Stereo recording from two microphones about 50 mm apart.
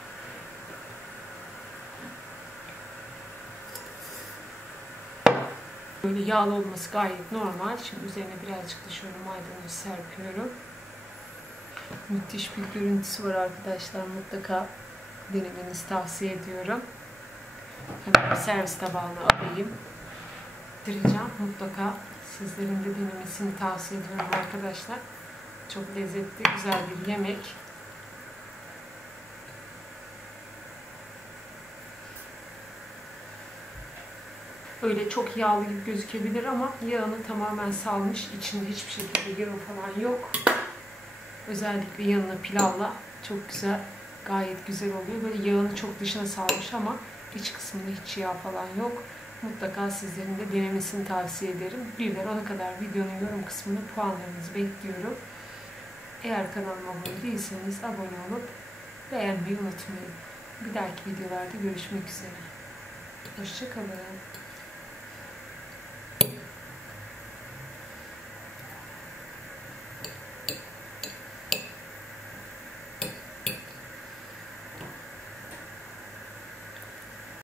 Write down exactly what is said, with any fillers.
Böyle yağlı olması gayet normal. Şimdi üzerine birazcık da şöyle maydanoz serpiyorum. Müthiş bir görüntüsü var arkadaşlar. Mutlaka denemenizi tavsiye ediyorum. Hemen bir servis tabağına alayım. Direceğim. Mutlaka sizlerin de denemesini tavsiye ediyorum arkadaşlar. Çok lezzetli, güzel bir yemek. Öyle çok yağlı gibi gözükebilir ama yağını tamamen salmış. İçinde hiçbir şekilde yağ falan yok. Özellikle yanına pilavla çok güzel, gayet güzel oluyor. Böyle yağını çok dışına salmış ama iç kısmında hiç yağ falan yok. Mutlaka sizlerin de denemesini tavsiye ederim. birden ona kadar videonun yorum kısmında puanlarınızı bekliyorum. Eğer kanalıma abone değilseniz abone olup beğenmeyi unutmayın. Bir dahaki videolarda görüşmek üzere. Hoşça kalın.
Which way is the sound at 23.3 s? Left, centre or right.
Centre.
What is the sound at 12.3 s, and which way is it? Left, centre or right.
Speech, centre.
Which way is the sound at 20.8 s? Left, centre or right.
Centre.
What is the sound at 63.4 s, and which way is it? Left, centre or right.
Speech, centre.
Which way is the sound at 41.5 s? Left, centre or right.
Centre.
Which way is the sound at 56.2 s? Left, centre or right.
Centre.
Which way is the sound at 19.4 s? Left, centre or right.
Centre.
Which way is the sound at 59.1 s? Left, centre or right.
Centre.